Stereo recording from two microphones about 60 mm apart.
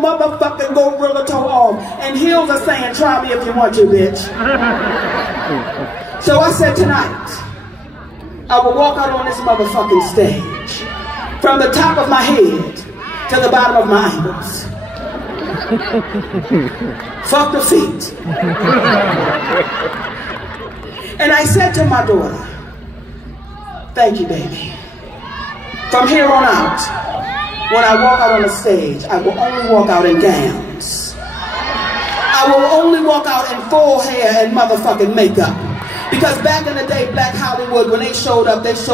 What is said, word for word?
Motherfucking gorilla toe off. And Hills are saying, try me if you want to, bitch. So I said tonight, I will walk out on this motherfucking stage from the top of my head to the bottom of my ankles. Fuck the feet. And I said to my daughter, thank you, baby. From here on out, when I walk out on the stage, I will only walk out in gowns. I will only walk out in full hair and motherfucking makeup. Because back in the day, Black Hollywood, when they showed up, they showed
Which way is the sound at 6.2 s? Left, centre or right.
Left.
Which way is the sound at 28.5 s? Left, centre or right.
Left.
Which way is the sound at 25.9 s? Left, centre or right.
Left.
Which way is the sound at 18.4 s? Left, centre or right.
Left.